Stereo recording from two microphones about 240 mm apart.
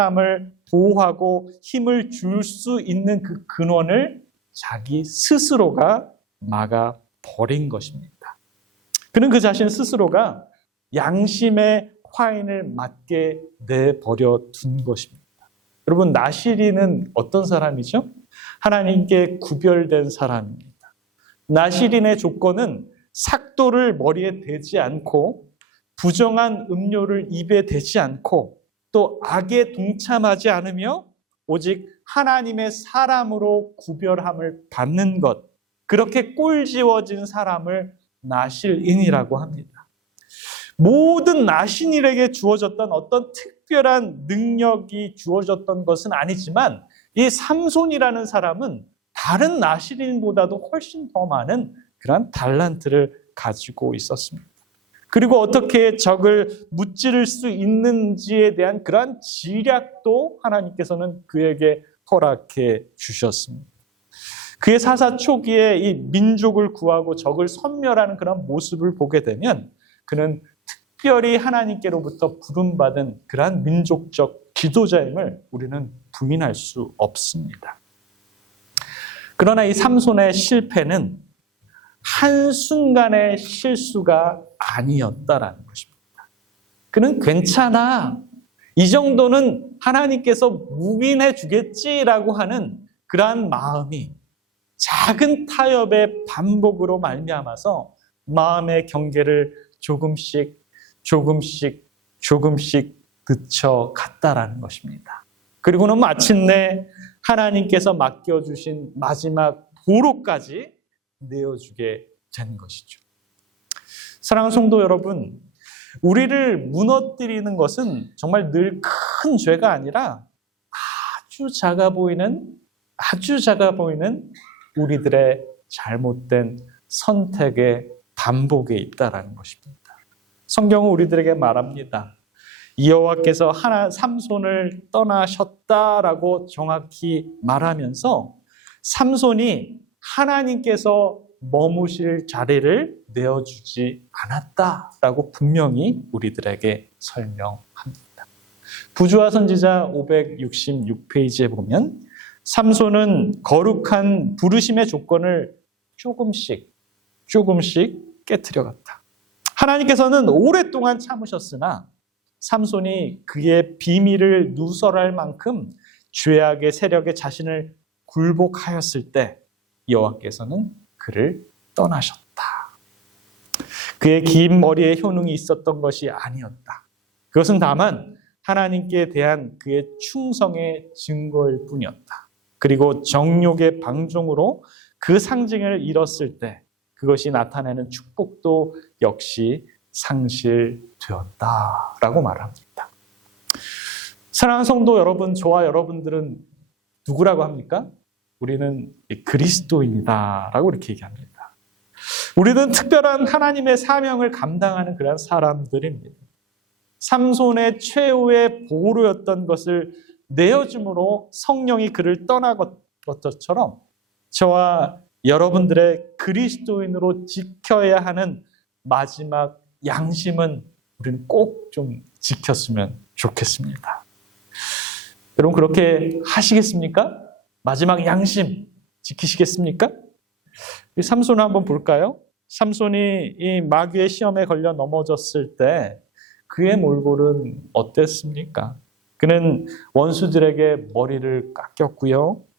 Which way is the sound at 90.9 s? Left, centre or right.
Centre.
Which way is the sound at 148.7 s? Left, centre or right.
Centre.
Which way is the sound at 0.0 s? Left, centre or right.
Centre.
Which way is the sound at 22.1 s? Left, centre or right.
Centre.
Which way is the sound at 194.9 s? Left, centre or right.
Centre.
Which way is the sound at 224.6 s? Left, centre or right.
Centre.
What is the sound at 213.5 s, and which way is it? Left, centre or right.
Speech, right.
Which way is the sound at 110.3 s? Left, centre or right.
Centre.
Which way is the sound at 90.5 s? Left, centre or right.
Right.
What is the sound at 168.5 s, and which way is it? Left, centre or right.
Speech, centre.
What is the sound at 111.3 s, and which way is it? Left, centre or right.
Speech, centre.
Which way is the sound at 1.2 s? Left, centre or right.
Right.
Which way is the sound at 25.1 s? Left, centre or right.
Right.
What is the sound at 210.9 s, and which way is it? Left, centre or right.
Speech, right.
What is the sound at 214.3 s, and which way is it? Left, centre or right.
A man's voice, centre.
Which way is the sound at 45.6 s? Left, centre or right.
Right.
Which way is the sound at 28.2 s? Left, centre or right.
Right.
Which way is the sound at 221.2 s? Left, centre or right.
Right.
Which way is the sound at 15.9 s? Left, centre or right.
Centre.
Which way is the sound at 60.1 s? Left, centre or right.
Right.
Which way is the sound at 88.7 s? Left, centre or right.
Centre.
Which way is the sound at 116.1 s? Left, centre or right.
Centre.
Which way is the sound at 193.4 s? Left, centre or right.
Centre.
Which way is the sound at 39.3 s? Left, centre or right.
Right.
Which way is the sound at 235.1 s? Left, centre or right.
Centre.